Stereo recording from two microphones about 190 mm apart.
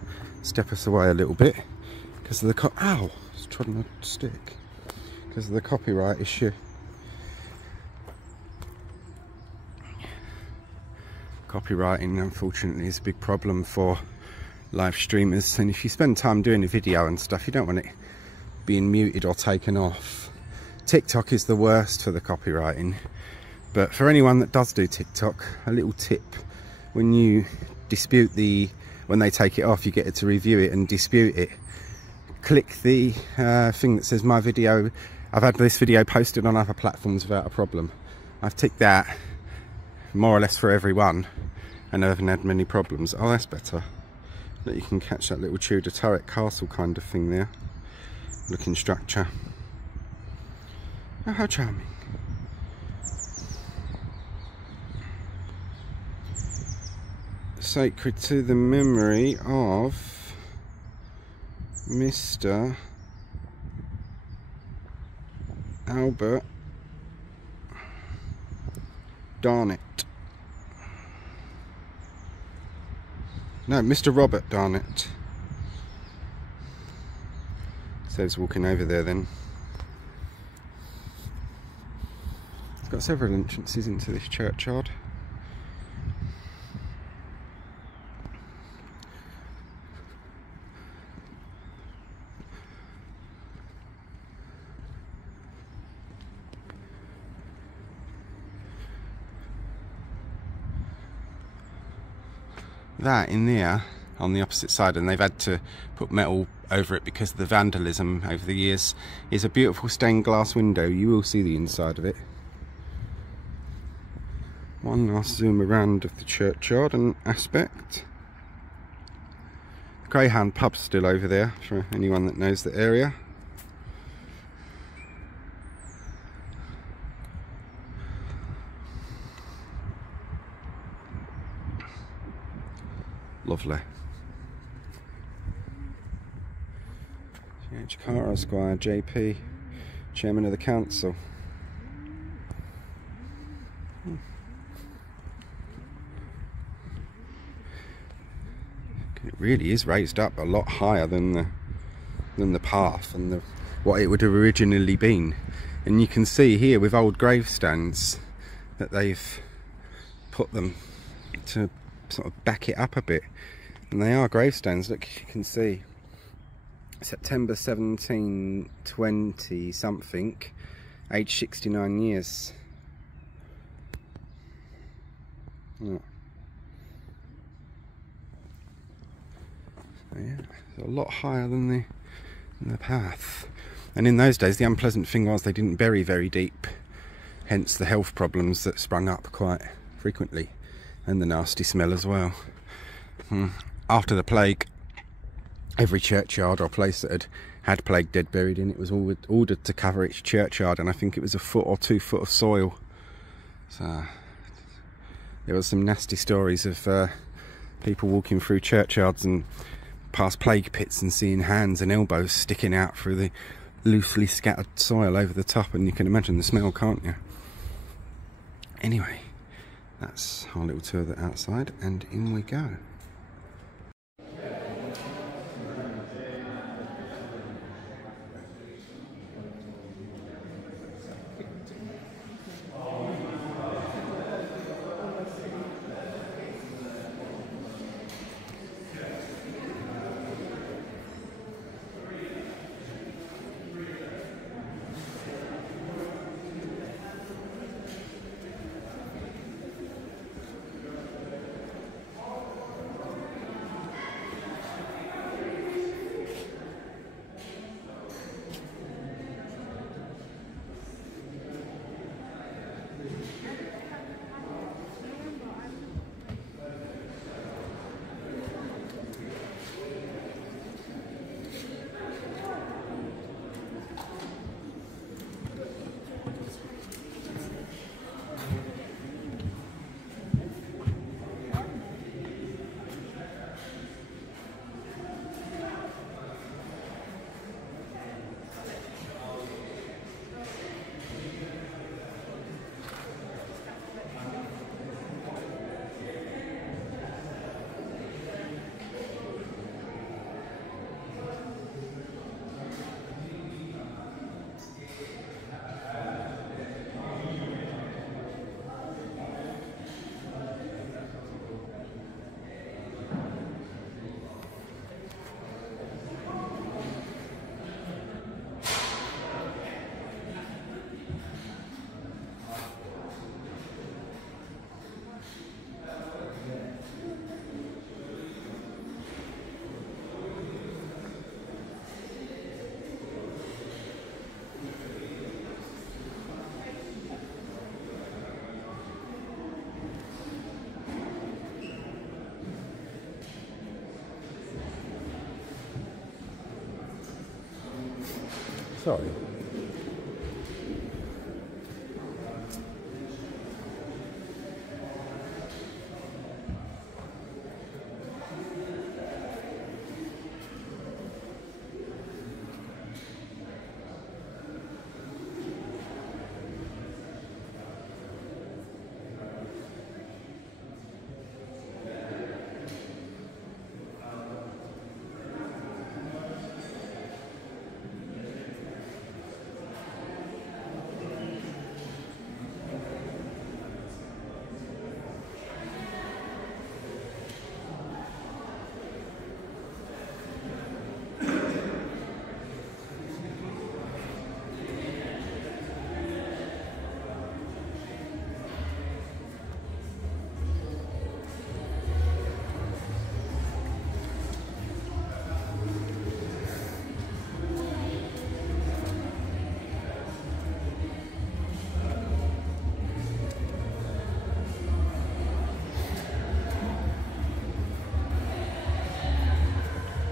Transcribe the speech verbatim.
step us away a little bit because of the co- ow, it's trodden a stick. Because of the copyright issue. Copywriting, unfortunately, is a big problem for live streamers, and if you spend time doing a video and stuff, you don't want it being muted or taken off. TikTok is the worst for the copywriting, but for anyone that does do TikTok, a little tip: when you dispute the when they take it off, you get it to review it and dispute it, click the uh, thing that says my video, I've had this video posted on other platforms without a problem. I've ticked that more or less for everyone and I haven't had many problems. Oh, that's better. That you can catch that little Tudor turret castle kind of thing there, looking structure. Oh, how charming. Sacred to the memory of Mister Albert Darnett. No, Mister Robert Darnett. Saves walking over there then. It's got several entrances into this churchyard. That in there on the opposite side, and they've had to put metal over it because of the vandalism over the years, is a beautiful stained glass window. You will see the inside of it. One last zoom around of the churchyard and aspect. The Greyhound pub's still over there for anyone that knows the area. Lovely. G H Carter Esquire, J P, Chairman of the Council. Hmm. It really is raised up a lot higher than the than the path and the what it would have originally been. And you can see here with old gravestones that they've put them to sort of back it up a bit, and they are gravestones. Look, you can see September seventeen twenty something, age sixty-nine years. Oh. So yeah, it's a lot higher than the, than the path. And in those days the unpleasant thing was they didn't bury very deep, hence the health problems that sprung up quite frequently. And the nasty smell as well. Hmm. After the plague, every churchyard or place that had had plague dead buried in it was ordered to cover its churchyard, and I think it was a foot or two foot of soil. So there was some nasty stories of uh, people walking through churchyards and past plague pits and seeing hands and elbows sticking out through the loosely scattered soil over the top, and you can imagine the smell, can't you? Anyway, that's our little tour of the outside, and in we go. Sorry.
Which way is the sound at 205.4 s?
15° right (ahead or behind).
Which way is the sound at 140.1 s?
5° right (ahead or behind).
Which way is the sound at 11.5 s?
10° right (ahead or behind).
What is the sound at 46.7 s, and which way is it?
Speech, 10° right (ahead or behind).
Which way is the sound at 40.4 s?
10° left (ahead or behind).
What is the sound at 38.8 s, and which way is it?
Speech, 5° right (ahead or behind).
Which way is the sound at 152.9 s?
25° right (ahead or behind).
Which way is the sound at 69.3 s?
5° right (ahead or behind).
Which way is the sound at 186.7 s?
10° right (ahead or behind).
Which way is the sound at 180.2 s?
Centre (ahead or behind).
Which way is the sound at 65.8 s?
5° right (ahead or behind).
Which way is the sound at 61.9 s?
5° right (ahead or behind).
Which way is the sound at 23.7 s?
5° right (ahead or behind).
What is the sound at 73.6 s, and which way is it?
Speech, 5° right (ahead or behind).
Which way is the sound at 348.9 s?
15° left (ahead or behind).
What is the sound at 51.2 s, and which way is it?
Speech, 5° right (ahead or behind).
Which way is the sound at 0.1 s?
15° right (ahead or behind).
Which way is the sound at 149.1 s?
Centre (ahead or behind).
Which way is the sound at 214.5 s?
20° right (ahead or behind).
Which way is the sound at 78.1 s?
5° right (ahead or behind).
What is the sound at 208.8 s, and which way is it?
Speech, 10° left (ahead or behind).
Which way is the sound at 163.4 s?
5° right (ahead or behind).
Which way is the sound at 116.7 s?
10° right (ahead or behind).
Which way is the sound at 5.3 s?
25° right (ahead or behind).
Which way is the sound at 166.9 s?
10° left (ahead or behind).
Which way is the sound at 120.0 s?
5° right (ahead or behind).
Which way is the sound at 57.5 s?
5° right (ahead or behind).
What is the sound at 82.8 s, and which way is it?
Speech, 15° right (ahead or behind).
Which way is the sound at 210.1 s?
Centre (ahead or behind).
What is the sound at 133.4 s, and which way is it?
Speech, 10° right (ahead or behind).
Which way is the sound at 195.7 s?
20° right (ahead or behind).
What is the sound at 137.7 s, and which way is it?
Speech, 5° right (ahead or behind).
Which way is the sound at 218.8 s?
5° left (ahead or behind).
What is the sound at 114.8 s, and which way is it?
Speech, 5° right (ahead or behind).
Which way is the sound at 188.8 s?
15° right (ahead or behind).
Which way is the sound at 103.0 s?
Centre (ahead or behind).